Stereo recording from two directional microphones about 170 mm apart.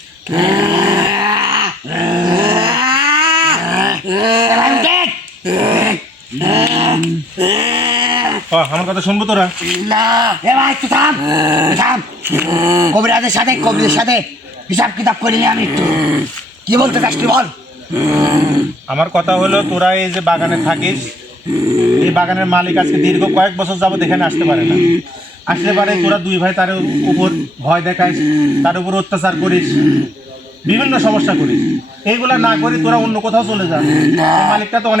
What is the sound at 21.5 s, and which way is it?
Speech, 20° right (ahead or behind).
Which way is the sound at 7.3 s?
35° right (ahead or behind).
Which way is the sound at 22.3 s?
5° right (ahead or behind).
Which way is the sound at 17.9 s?
15° right (ahead or behind).